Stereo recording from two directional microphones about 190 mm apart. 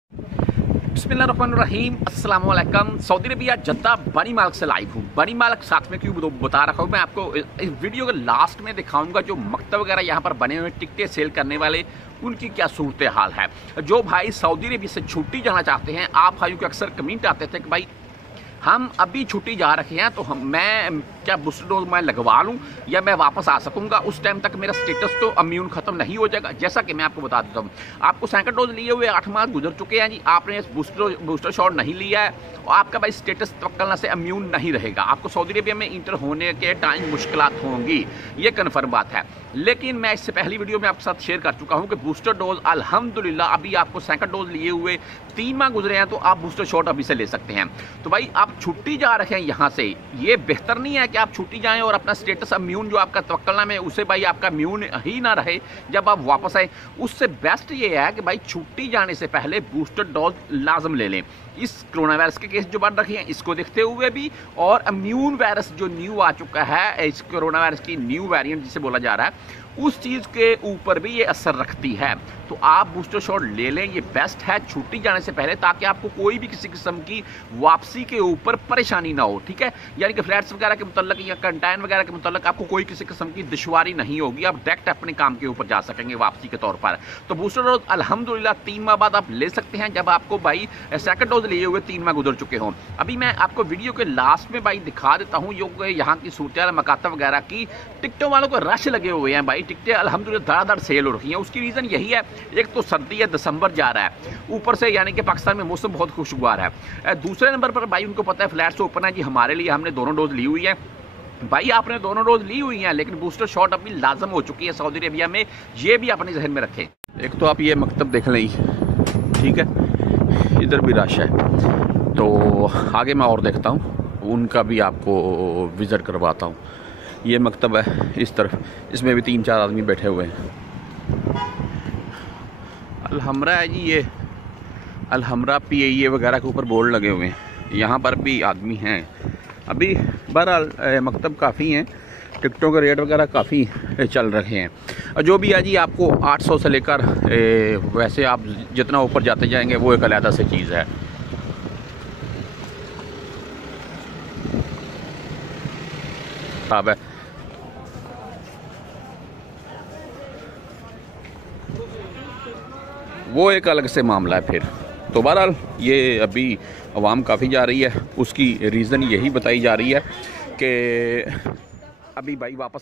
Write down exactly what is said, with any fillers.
बिस्मिल्लाहिर्रहमानिर्रहीम, अस्सलाम वालेकुम। सऊदी अरबिया जद्दा बनी मालिक से लाइव हूँ। बनी मालिक साथ में क्यों बता रखा हूँ, मैं आपको इस वीडियो के लास्ट में दिखाऊंगा जो मकतब वगैरह यहाँ पर बने हुए टिकटें सेल करने वाले उनकी क्या सूरत हाल है। जो भाई सऊदी अरबिया से छुट्टी जाना चाहते हैं, आप भाइयों के अक्सर कमेंट आते थे कि भाई हम अभी छुट्टी जा रखे हैं तो हम मैं क्या बूस्टर डोज मैं लगवा लूँ या मैं वापस आ सकूँगा, उस टाइम तक मेरा स्टेटस तो इम्यून खत्म नहीं हो जाएगा। जैसा कि मैं आपको बता देता हूँ, आपको सेकंड डोज लिए हुए आठ माह गुजर चुके हैं जी, आपने बूस्टर बूस्टर शॉट नहीं लिया है और आपका भाई स्टेटस तवक्कलना से इम्यून नहीं रहेगा, आपको सऊदी अरबिया में इंटर होने के टाइम मुश्किलात होंगी, ये कन्फर्म बात है। लेकिन मैं इससे पहली वीडियो में आपके साथ शेयर कर चुका हूँ कि बूस्टर डोज अल्हम्दुलिल्लाह अभी आपको सेकंड डोज लिए हुए तीन माह गुजरे हैं तो आप बूस्टर शॉट अभी से ले सकते हैं। तो भाई आप छुट्टी जा रखे हैं यहाँ से, ये बेहतर नहीं है कि आप छुट्टी जाएं और अपना स्टेटस इम्यून जो आपका तवक्कलना में उसे भाई आपका इम्यून ही ना रहे जब आप वापस आए। उससे बेस्ट ये है कि भाई छुट्टी जाने से पहले बूस्टर डोज लाजम ले लें। इस कोरोना वायरस के केस जो बढ़ रखे हैं इसको देखते हुए भी, और इम्यून वायरस जो न्यू आ चुका है, इस कोरोना वायरस की न्यू वेरिएंट जिसे बोला जा रहा है, उस चीज़ के ऊपर भी ये असर रखती है। तो आप बूस्टर शॉट ले लें, ये बेस्ट है छुट्टी जाने से पहले, ताकि आपको कोई भी किसी किस्म की वापसी के ऊपर परेशानी ना हो, ठीक है। यानी कि फ्लैट्स वगैरह के मुतल्लक या कंटेन वगैरह के मुतल्लक आपको कोई किसी किस्म की दुश्वारी नहीं होगी, आप डायरेक्ट अपने काम के ऊपर जा सकेंगे वापसी के तौर पर। तो बूस्टर डोज अल्हम्दुलिल्लाह तीन माह बाद आप ले सकते हैं, जब आपको भाई सेकंड डोज लिए हुए तीन माह गुजर चुके हों। अभी मैं आपको वीडियो के लास्ट में भाई दिखा देता हूँ जो यहाँ की सूरत मकातब वगैरह की। टिकटों वालों को रश लगे हुए हैं भाई, टिकटें अल्हम्दुलिल्लाह धड़ाधड़ सेल हो रही हैं। उसकी रीज़न यही है, एक तो सर्दी है, दिसंबर जा रहा है, ऊपर से यानी कि पाकिस्तान में मौसम बहुत खुशगवार है। दूसरे नंबर पर भाई उनको पता है फ्लैट्स ओपन है जी, हमारे लिए हमने दोनों डोज ली हुई है। भाई आपने दोनों डोज ली हुई हैं लेकिन बूस्टर शॉट अभी लाजम हो चुकी है सऊदी अरबिया में, ये भी अपने जहन में रखें। एक तो आप ये मकतब देख लें, ठीक है, इधर भी रश है, तो आगे मैं और देखता हूँ, उनका भी आपको विज़िट करवाता हूँ। ये मकतब है इस तरफ, इसमें भी तीन चार आदमी बैठे हुए हैं। अलहमरा है जी, ये अलहमरा पी ए वगैरह के ऊपर बोर्ड लगे हुए हैं, यहाँ पर भी आदमी हैं। अभी बहरहाल मकतब काफ़ी हैं, टिकटों के रेट वगैरह काफ़ी चल रहे हैं। और जो भी है जी आपको आठ सौ से लेकर वैसे आप जितना ऊपर जाते जाएंगे वो एक अलग से चीज़ है। अब है वो एक अलग से मामला है फिर। तो बहरहाल ये अभी आवाम काफ़ी जा रही है, उसकी रीज़न यही बताई जा रही है कि अभी भाई वापस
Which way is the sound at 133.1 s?
10° right (ahead or behind).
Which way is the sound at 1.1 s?
Centre (ahead or behind).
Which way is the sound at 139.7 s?
15° left (ahead or behind).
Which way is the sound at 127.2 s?
25° right (ahead or behind).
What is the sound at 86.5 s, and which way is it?
Speech, centre (ahead or behind).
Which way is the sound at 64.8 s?
Centre (ahead or behind).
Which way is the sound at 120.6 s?
5° right (ahead or behind).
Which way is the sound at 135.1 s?
10° right (ahead or behind).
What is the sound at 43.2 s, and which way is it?
A man's voice, centre (ahead or behind).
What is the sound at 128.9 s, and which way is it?
Speech, 10° right (ahead or behind).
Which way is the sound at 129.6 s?
15° right (ahead or behind).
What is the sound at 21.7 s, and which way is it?
A man's voice, centre (ahead or behind).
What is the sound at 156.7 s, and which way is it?
A man's voice, 5° right (ahead or behind).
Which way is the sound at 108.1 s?
5° right (ahead or behind).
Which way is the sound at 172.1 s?
15° left (ahead or behind).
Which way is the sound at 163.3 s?
10° right (ahead or behind).